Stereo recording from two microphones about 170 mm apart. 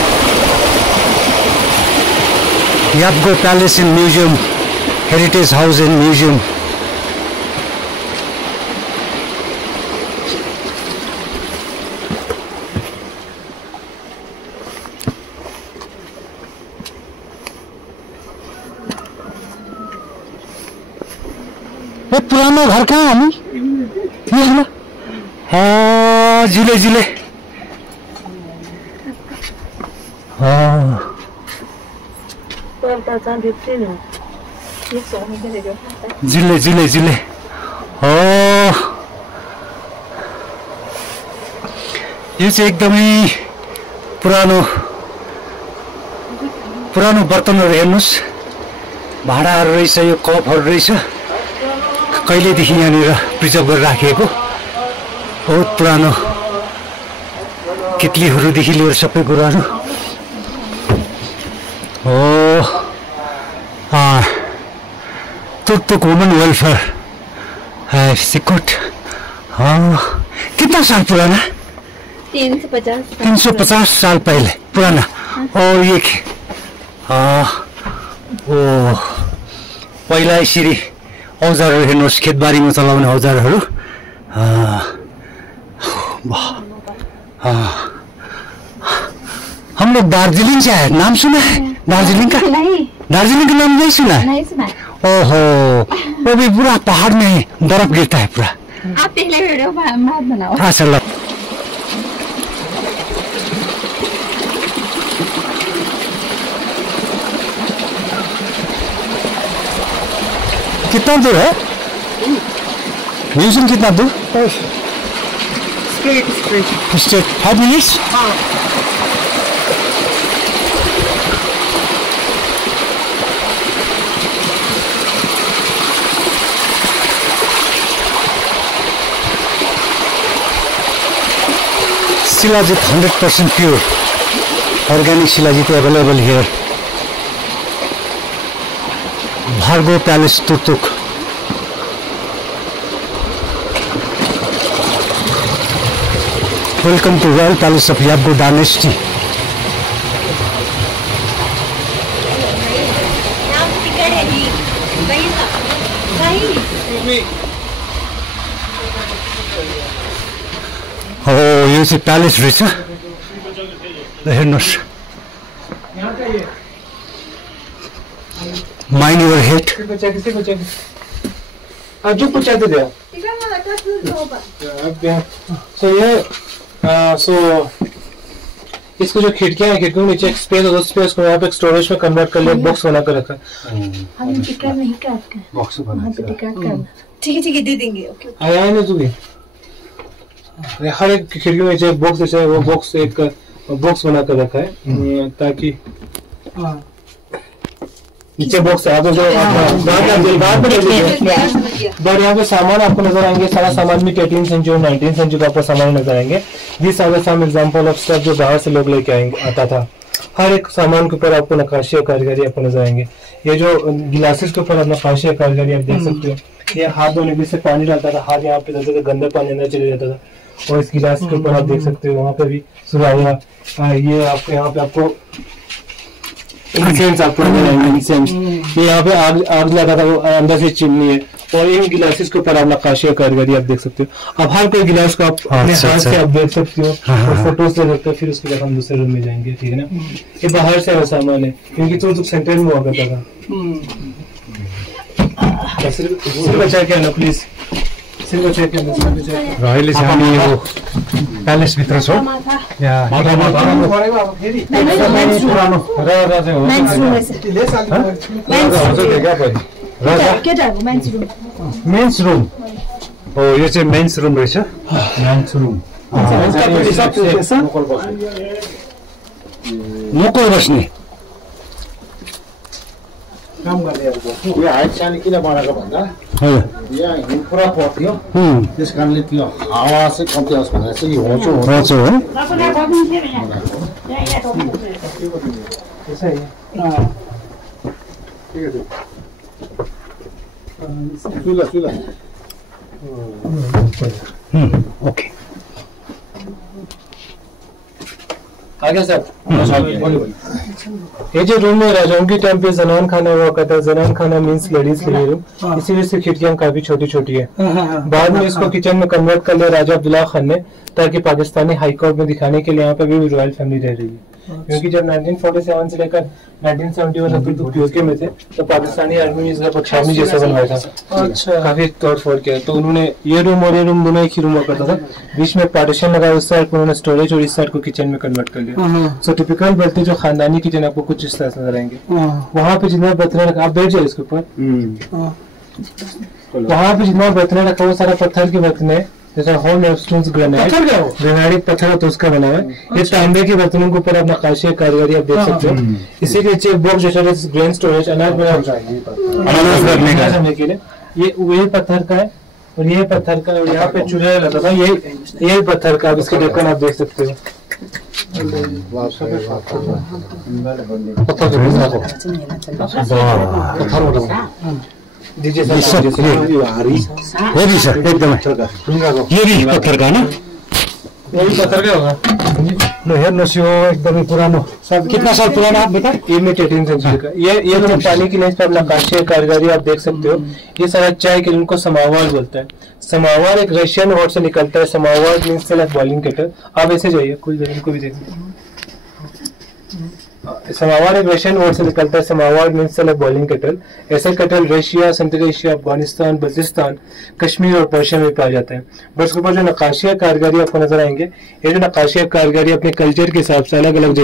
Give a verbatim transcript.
Yapgo Palace and Museum, Heritage House and Museum. ये पुराना घर कहाँ है? ये है ना? हाँ, जिले जिले। हाँ। जिले जिले जिले। हाँ। ये चाहिँ एकदमै पुरानो पुरानो बर्तनहरु हेर्नुस्, भाँडाहरु रहेछ, यो कपहरु रहेछ, कहिलेदेखि यहाँनिर प्रिजर्भ गरेर राखिएको। बहुत पुरानो कितलीहरुदेखि लिएर सबै कुराहरु। हो अ तुकतुक वुमन वेलफेयर है सिकोट। हाँ, कितना साल पुराना? तीन सौ पचास तीन सौ पचास साल पहले पुराना। और ये हाँ, ओ पहिला यसरी औजारहरु हेर्नुस्, खेतबारीमा चलाउने औजारहरु। हम लोग दार्जिलिंग से आए, नाम सुना है दार्जिलिंग का? नहीं, दार्जिलिंग का नाम नहीं सुना है? नहीं सुना। ओहो, वो भी पूरा पहाड़ में बर्फ गिरता है पूरा। आप पहले वीडियो बनाओ। हाँ चलो। कितना दूर है म्यूजियम? कितना दूर? Straight straight straight five minutes. हाँ। Shilajit hundred percent pure organic shilajit available here. Bhargava palace Turtuk. Welcome to royal palace of Yabgo dynasty. ओ यो चाहिँ प्यालेस रहेछ, हेर्नुहोस्। Mind your head. So ये so इसको जो खिड़कियाँ हैं, खिड़कियों में नीचे स्पेस और स्पेस को यहाँ पे स्टोरेज में कन्वर्ट कर लिया, बॉक्स बना कर रखा है। हम टिकट नहीं काटते, बॉक्स बना के टिकट करना। ठीक है ठीक है, दे देंगे। ओके। आया है ना तू भी? हर एक खिड़की में एक बॉक्स जैसे वो बॉक्स एक बॉक्स बना कर रखा है ताकि नीचे बॉक्स है। आप जो बाहर यहाँ पे सामान आपको नजर आएंगे, सारा सामान भी एटीन सेंचुरी नाइनटीन सेंचुरी का आपको सामान नजर आएंगे। This are some example of stuff जो बाहर से लोग लेके आएंगे आता था। हर एक सामान के ऊपर आपको नक्काशी और कारीगरी आपको नजर आएंगे। ये जो गिलासेस के ऊपर नक्काशी और कारीगरी आप देख सकते हो। ये हाथ धोने के से पानी डालता था, हाथ यहाँ पे डालते थे, गंदा पानी अंदर चले जाता था। और इस गिलास के ऊपर आप देख सकते हो वहाँ पे भी सुराया। ये आपको यहाँ पे आपको आपको ये यहाँ पे आग आग लगा था, वो अंदर से चिमनी है। और इन गिलासेस के ऊपर आप नक्काशी कारीगरी आप देख सकते हो। अब हर कोई गिलास को आप अपने हाथ से आप देख सकते हो और फोटो से देखते हो। फिर उसके बाद हम दूसरे रूम में जाएंगे, ठीक है ना। ये बाहर से सामान है क्योंकि तो, तो सेंटर में हुआ करता था। सिर्फ बचा के आना प्लीज, सिर्फ बचा के आना। अहिले चाहिँ हामी यो प्यालेस भित्र छौँ। यहाँ पुरानो राजा चाहिँ मेन्स रुम हो, यो चाहिँ मेन्स रुम रहेछ। मेन्स रुम मोको बस्ने काम गर्ने। यो हाइट सानो किन बनाएको भन्दा यहाँ हिउँ पुरा पर्थ्यो, त्यस कारणले त्यो हावा चाहिँ कम्ती आओस् भनेर चाहिँ यो होचो होचो है। चुला चुला ओके आगे सर। ये जो रूम है राजाओं के टाइम पे जनान खाना हुआ करता है। जनान खाना मीन्स लेडीज के लिए रूम, इसी वजह से खिड़कियां काफी छोटी छोटी है। बाद में इसको किचन में कन्वर्ट कर लिया राजा अब्दुल्ला खान ने, ताकि पाकिस्तानी हाई कोर्ट में दिखाने के लिए यहाँ पे भी रॉयल फैमिली रह रही है। क्योंकि जब नाइनटीन फोर्टी सेवन से लेकर नाइनटीन सेवेंटी वन तक यूके में थे तो पाकिस्तानी आर्मी ने इसका पक्षामी जैसा बनवाया था। अच्छा, काफी तोड़ फोड़ किया। तो उन्होंने ये रूम और ये रूम दोनों एक ही रूम करता था, बीच में पार्टीशन लगाया। उस साइड को उन्होंने स्टोरेज और इस साइड को किचन में कन्वर्ट कर लिया। सो टिपिकल बल्कि जो खानदानी किचन आपको कुछ इस तरह से नजर आएंगे। वहाँ पे जितना बर्तन रखा, आप बैठ जाए इसके ऊपर। वहाँ पे जितना बर्तन रखा वो सारा पत्थर के बर्तन है, जैसा होल स्टोन्स ग्रेनाइट ग्रेनाइट पत्थर तो उसका बना है। ये तांबे के बर्तनों के ऊपर आप नक्काशी कारीगरी आप देख सकते हो। इसी के नीचे बॉक्स जैसा ग्रेन स्टोरेज अनाज बनाने के लिए ये वही पत्थर का है और ये पत्थर का। यहाँ पे चूल्हा लगा था, ये ये पत्थर का। अब इसके ढक्कन आप देख सकते हो। ये भी सर एकदम ये भी पत्थर का ना, ये भी पत्थर का होगा। लो हेर्नुहोस् यो एकदमै पुरानो। कितना साल पुराना आप बता? ये में एटीन सेंचुरी का। ये ये तो पानी की नक्काशी नक्काशी कारीगरी आप देख सकते हो। ये सारा चाय के इनको समावार बोलता है। समावार एक रशियन वर्ड से निकलता है। समावार मीन्स लाइक बॉइलिंग केटल। आप ऐसे जाइए, कुछ जगह को भी देखिए। समावार एक रशियन वर्ड से निकलता है। समावार मीन्स लाइक बॉइलिंग केटल। ऐसे kettle Russia, central Asia, Afghanistan, Balochistan, Kashmir और पर्शिया में पाया जाता है। बस के ऊपर जो नक्काशी कारीगरी आपको नजर आएंगे, ये जो नक्काशी कारीगरी अपने कल्चर के हिसाब से अलग अलग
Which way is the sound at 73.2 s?
10° left (ahead or behind).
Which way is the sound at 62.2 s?
10° left (ahead or behind).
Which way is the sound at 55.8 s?
10° right (ahead or behind).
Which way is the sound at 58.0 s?
Centre (ahead or behind).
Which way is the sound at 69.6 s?
5° left (ahead or behind).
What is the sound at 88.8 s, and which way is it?
Snort, 15° left (ahead or behind).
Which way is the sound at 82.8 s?
15° right (ahead or behind).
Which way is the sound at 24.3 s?
25° left (ahead or behind).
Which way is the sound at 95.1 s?
15° left (ahead or behind).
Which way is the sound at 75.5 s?
5° left (ahead or behind).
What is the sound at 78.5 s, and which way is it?
A man's voice, centre (ahead or behind).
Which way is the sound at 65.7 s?
5° right (ahead or behind).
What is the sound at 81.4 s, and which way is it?
A man's voice, 15° right (ahead or behind).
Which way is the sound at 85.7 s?
Centre (ahead or behind).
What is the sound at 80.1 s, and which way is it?
A woman's voice, 5° left (ahead or behind).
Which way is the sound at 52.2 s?
10° right (ahead or behind).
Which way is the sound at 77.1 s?
15° right (ahead or behind).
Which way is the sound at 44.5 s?
10° right (ahead or behind).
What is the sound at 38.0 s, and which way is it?
Livestock, 5° right (ahead or behind).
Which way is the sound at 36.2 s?
10° left (ahead or behind).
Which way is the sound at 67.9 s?
5° right (ahead or behind).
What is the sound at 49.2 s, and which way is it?
A man's voice, 15° right (ahead or behind).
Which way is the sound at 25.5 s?
10° right (ahead or behind).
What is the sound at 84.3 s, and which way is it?
A man's voice, 5° right (ahead or behind).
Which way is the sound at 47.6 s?
5° right (ahead or behind).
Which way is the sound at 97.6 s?
Centre (ahead or behind).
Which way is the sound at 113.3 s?
25° left (ahead or behind).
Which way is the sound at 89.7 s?
5° left (ahead or behind).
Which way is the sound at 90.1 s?
15° left (ahead or behind).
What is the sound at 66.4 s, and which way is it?
Speech, 10° left (ahead or behind).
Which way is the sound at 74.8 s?
10° left (ahead or behind).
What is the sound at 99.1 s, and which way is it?
A woman's voice, 90° left.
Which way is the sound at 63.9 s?
10° left (ahead or behind).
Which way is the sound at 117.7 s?
40° left (ahead or behind).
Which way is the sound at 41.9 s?
5° left (ahead or behind).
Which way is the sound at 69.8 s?
15° left (ahead or behind).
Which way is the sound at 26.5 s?
10° left (ahead or behind).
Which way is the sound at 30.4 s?
20° left (ahead or behind).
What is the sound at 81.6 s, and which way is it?
A man's voice, 5° left (ahead or behind).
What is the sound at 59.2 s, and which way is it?
A man's voice, 20° right (ahead or behind).